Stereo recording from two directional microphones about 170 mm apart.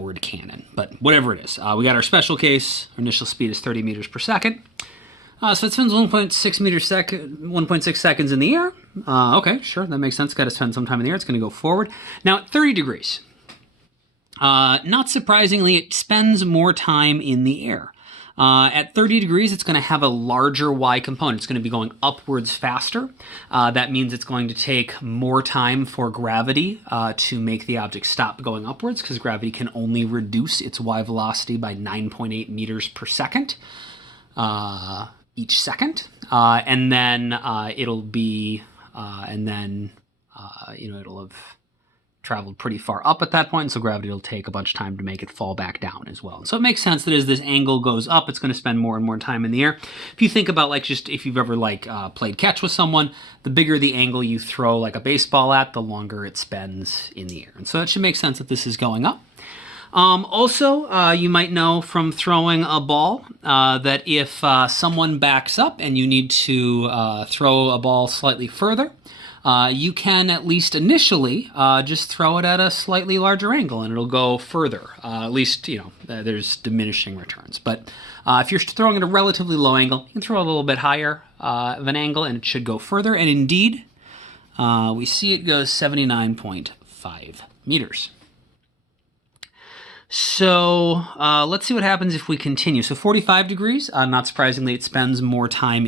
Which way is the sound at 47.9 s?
25° right (ahead or behind).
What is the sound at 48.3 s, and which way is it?
Speech, 10° right (ahead or behind).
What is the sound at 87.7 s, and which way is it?
Speech, 15° right (ahead or behind).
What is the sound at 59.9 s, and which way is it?
Speech, 5° right (ahead or behind).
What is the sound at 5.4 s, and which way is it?
Speech, 35° right (ahead or behind).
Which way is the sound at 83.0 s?
35° right (ahead or behind).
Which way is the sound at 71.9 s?
25° right (ahead or behind).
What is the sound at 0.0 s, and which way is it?
Speech, 40° right (ahead or behind).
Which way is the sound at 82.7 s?
15° right (ahead or behind).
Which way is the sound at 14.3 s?
30° right (ahead or behind).